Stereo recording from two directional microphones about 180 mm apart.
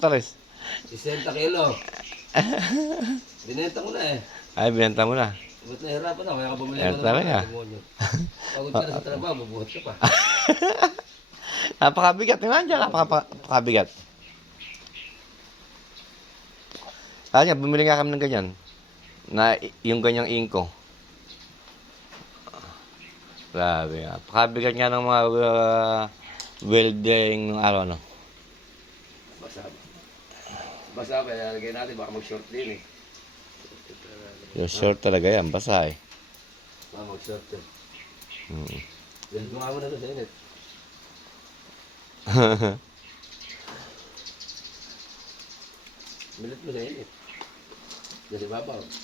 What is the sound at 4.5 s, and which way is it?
Speech, 30° right (ahead or behind).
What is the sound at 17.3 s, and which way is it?
Speech, 20° right (ahead or behind).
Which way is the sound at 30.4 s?
35° right (ahead or behind).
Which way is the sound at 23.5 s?
30° right (ahead or behind).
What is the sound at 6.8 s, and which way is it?
A woman's voice, 30° right (ahead or behind).